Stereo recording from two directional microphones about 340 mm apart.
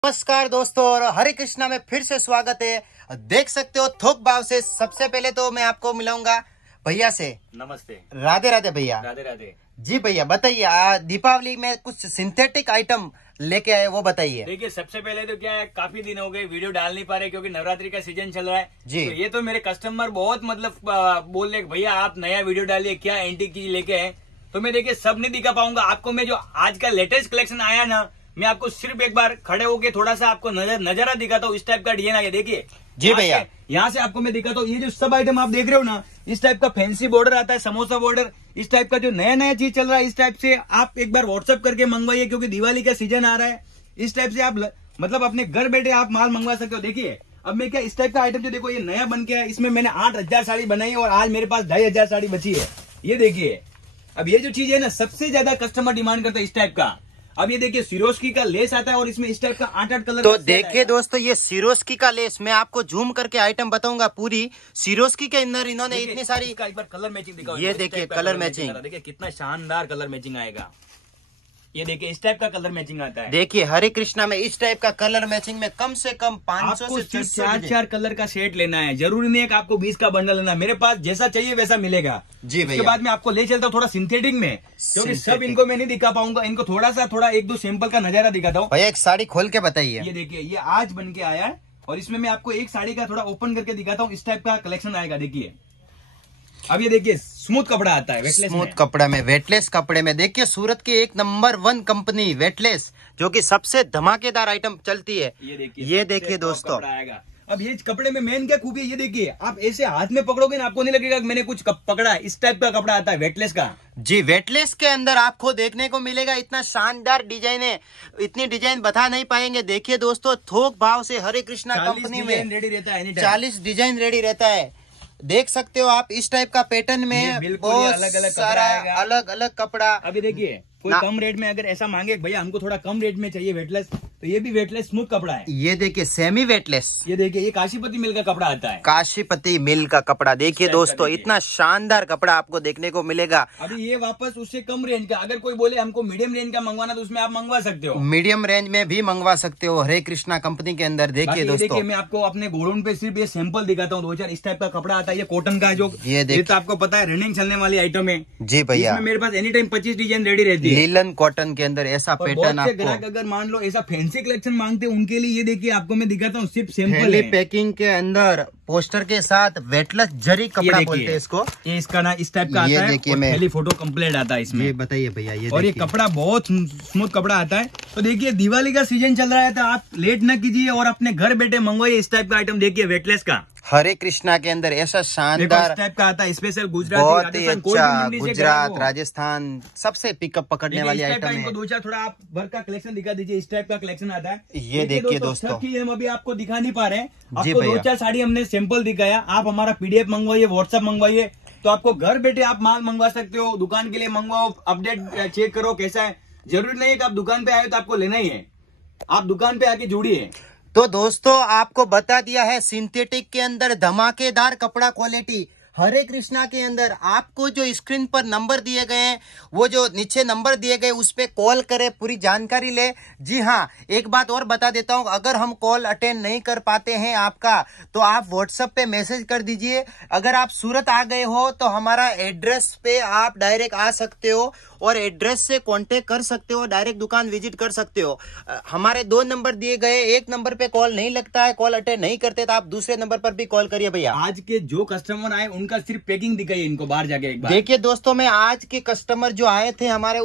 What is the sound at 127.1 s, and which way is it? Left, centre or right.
A man's voice, left.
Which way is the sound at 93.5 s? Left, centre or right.
Left.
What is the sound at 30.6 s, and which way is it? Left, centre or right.
Speech, centre.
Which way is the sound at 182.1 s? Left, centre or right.
Centre.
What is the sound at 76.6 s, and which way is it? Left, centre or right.
A man's voice, left.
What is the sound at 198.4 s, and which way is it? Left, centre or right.
Speech, left.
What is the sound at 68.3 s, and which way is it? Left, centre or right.
Speech, centre.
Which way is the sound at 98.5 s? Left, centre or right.
Centre.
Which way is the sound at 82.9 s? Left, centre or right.
Centre.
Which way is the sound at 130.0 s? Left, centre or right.
Left.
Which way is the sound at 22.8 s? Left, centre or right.
Centre.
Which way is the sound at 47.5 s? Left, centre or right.
Centre.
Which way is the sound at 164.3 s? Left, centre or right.
Left.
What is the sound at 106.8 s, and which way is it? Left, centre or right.
Speech, left.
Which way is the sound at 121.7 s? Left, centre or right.
Centre.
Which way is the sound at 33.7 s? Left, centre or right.
Left.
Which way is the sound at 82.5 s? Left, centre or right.
Centre.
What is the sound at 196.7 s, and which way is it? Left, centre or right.
Speech, centre.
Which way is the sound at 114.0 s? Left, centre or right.
Centre.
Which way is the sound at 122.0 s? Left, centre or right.
Centre.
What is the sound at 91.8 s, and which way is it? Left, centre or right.
Speech, centre.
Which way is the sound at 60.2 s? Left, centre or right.
Centre.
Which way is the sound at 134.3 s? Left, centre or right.
Centre.